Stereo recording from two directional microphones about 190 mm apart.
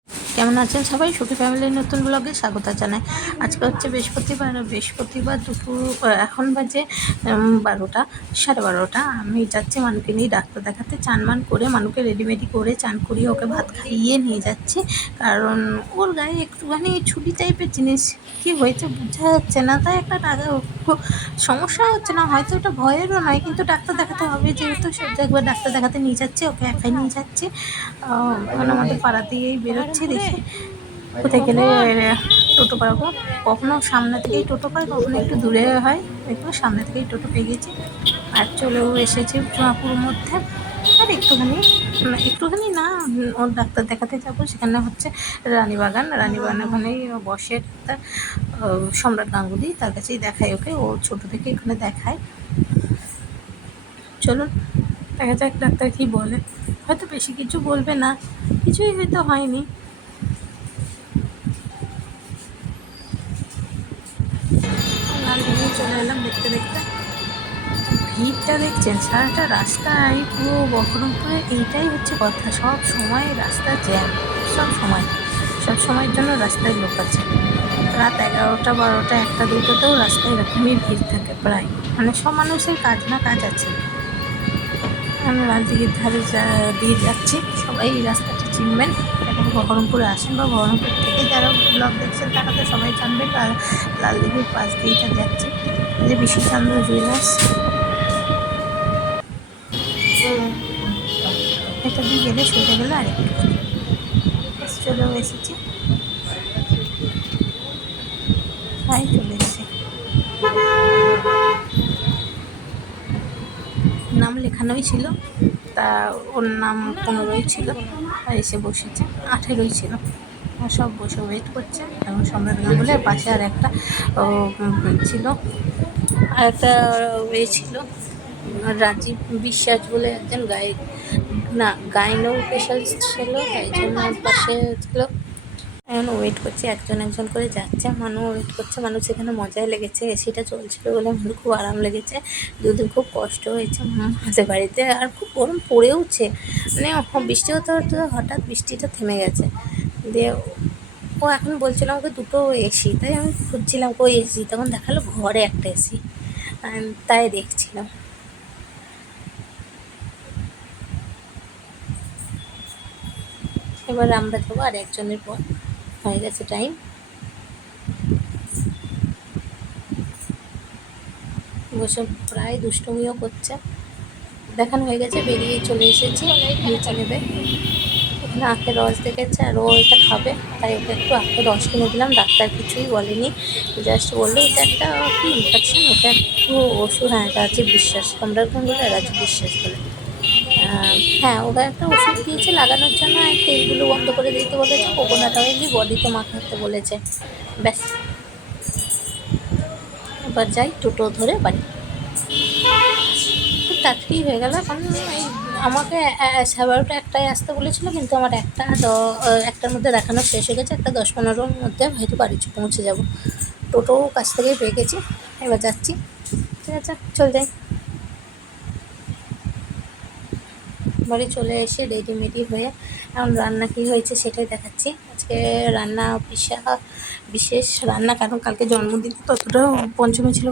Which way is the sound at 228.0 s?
20° right (ahead or behind).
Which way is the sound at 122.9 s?
20° right (ahead or behind).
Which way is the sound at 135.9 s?
10° right (ahead or behind).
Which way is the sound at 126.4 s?
25° right (ahead or behind).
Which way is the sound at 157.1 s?
10° right (ahead or behind).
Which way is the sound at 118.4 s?
20° right (ahead or behind).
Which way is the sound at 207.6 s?
5° right (ahead or behind).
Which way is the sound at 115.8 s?
15° right (ahead or behind).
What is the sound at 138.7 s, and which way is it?
Speech, 10° right (ahead or behind).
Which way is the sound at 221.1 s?
10° right (ahead or behind).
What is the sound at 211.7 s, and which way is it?
Speech, 20° right (ahead or behind).